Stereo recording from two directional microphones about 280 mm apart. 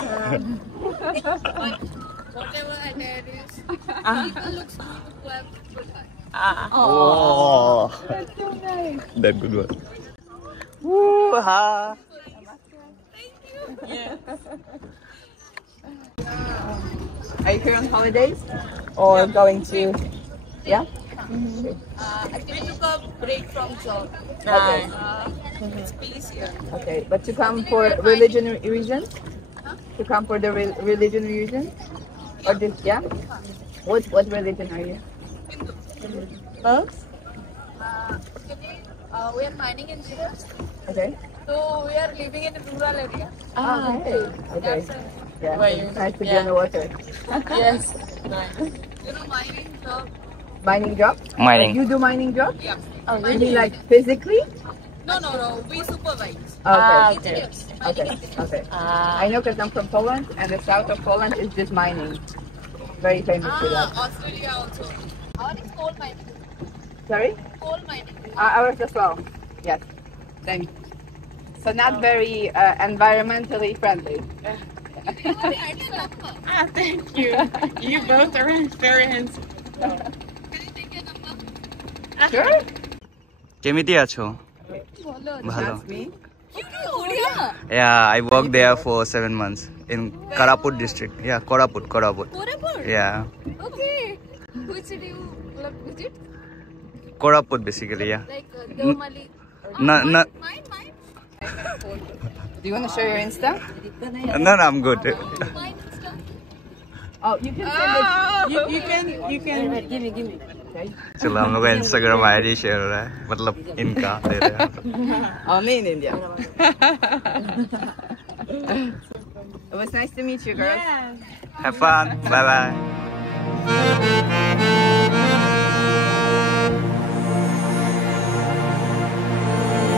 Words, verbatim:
Like, whatever her hair is, uh. people look smooth who have good hair. Uh. Oh, that's so nice. That good one. Woo ha! Thank you. Yeah. Are you here on holidays or yeah. going to? Yeah. Mm-hmm. uh, actually, we took a break from job. Okay. Uh, mm-hmm. It's peace here. Okay, but to come for religion reason? Huh? To come for the re religion reason? Or this? Yeah. What what religion are you? Hindu. Hindu. Huh? Uh, actually, uh, we are mining engineers. Okay. So we are living in a rural area. Ah, okay. Okay. Yeah. Well, it's nice to yeah. be on the water. Yes. Nice. You know, mining job. Mining job? Mining. You do mining job? Yeah. Oh, really? You mean like physically? No, no, no. We supervise. Okay. Ah, okay. Okay. Okay. Uh, I know because I'm from Poland, and the south of Poland is just mining. Very famous ah, for that. Australia also. Ours is coal mining. Sorry? Coal mining. Uh, ours as well. Yes. Same. So not very uh, environmentally friendly. Yeah. Ah, thank you. You both are very handsome. Sure. কেমিতি আছো? ভালো। Yeah, I worked there for seven months in Koraput district. Yeah, Koraput, Koraput. Koraput? Yeah. Okay. Which city you visit? Koraput basically, yeah. Like uh, Devamali. No, no. Mine, mine. Do you want to show your Insta? No, no, I'm good. Oh, mine Insta. Oh, you can send it. You, you can, you can. Give me, give me. चलो हम लोग Instagram I D share हो रहा है, मतलब इनका दे रहे हैं. Oh, me in India. It was nice to meet you, girls. Yeah. Have fun. Bye bye.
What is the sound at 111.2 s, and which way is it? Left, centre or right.
Speech, centre.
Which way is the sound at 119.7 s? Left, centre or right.
Left.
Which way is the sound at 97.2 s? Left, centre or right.
Centre.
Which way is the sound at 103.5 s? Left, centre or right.
Centre.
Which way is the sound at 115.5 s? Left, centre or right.
Centre.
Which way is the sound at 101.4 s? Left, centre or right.
Centre.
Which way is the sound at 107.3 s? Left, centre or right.
Centre.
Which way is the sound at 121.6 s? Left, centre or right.
Centre.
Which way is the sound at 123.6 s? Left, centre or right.
Centre.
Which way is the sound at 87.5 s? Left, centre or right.
Centre.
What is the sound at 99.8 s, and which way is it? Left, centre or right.
Speech, centre.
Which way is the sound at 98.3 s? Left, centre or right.
Left.